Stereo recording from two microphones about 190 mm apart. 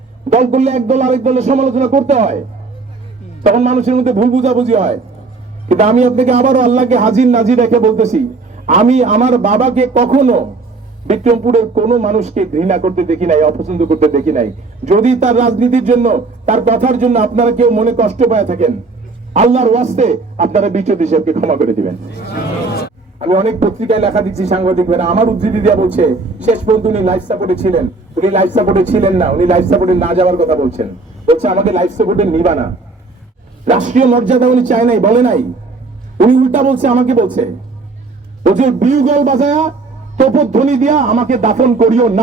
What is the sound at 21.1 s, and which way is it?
A man's voice, 35° right (ahead or behind).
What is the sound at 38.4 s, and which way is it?
A man's voice, 40° right (ahead or behind).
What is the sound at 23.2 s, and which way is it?
A man's voice, 35° right (ahead or behind).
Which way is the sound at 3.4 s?
35° right (ahead or behind).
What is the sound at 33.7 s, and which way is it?
A man's voice, 40° right (ahead or behind).